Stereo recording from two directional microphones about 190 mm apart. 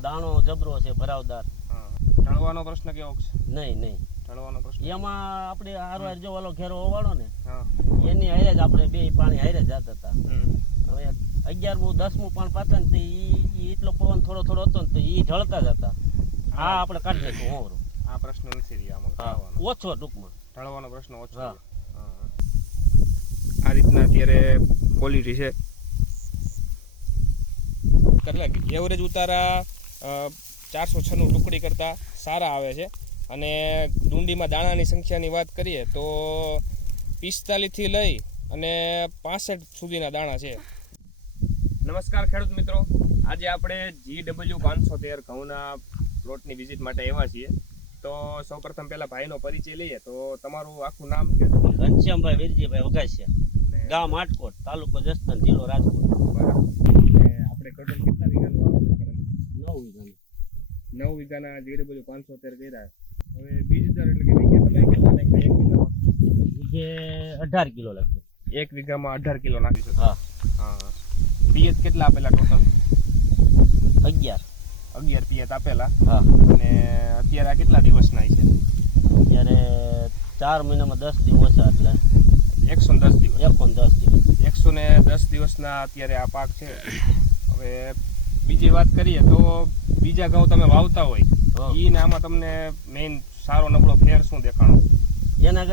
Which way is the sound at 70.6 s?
5° left (ahead or behind).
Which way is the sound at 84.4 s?
5° left (ahead or behind).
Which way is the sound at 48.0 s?
10° left (ahead or behind).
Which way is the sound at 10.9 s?
10° right (ahead or behind).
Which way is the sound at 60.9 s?
55° left (ahead or behind).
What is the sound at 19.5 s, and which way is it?
Speech, 10° right (ahead or behind).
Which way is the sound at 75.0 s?
15° left (ahead or behind).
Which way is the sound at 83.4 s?
10° right (ahead or behind).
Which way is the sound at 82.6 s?
10° left (ahead or behind).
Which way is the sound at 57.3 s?
55° left (ahead or behind).